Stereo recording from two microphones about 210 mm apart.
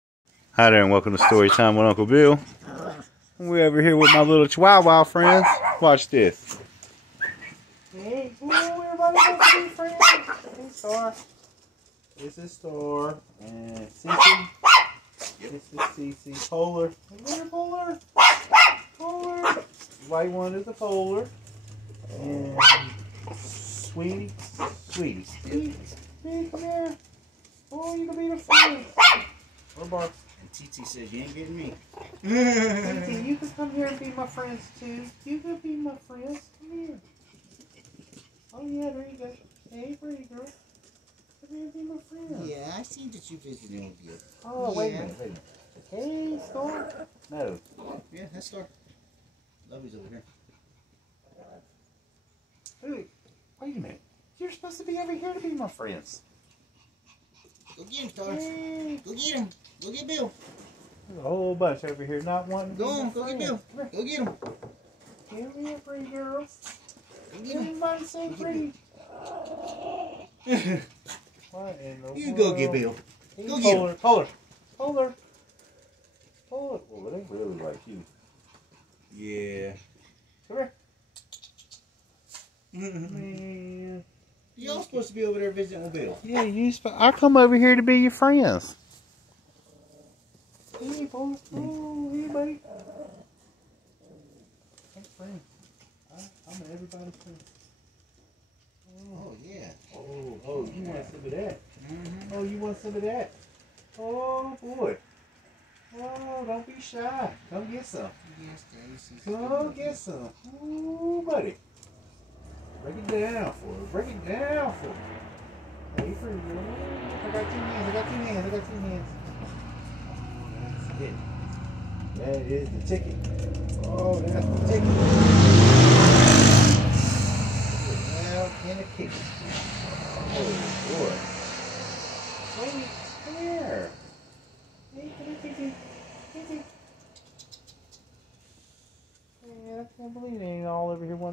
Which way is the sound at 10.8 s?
10° left (ahead or behind).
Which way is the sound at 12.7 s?
10° left (ahead or behind).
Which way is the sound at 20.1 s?
10° left (ahead or behind).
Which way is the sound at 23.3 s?
10° left (ahead or behind).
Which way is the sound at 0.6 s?
10° left (ahead or behind).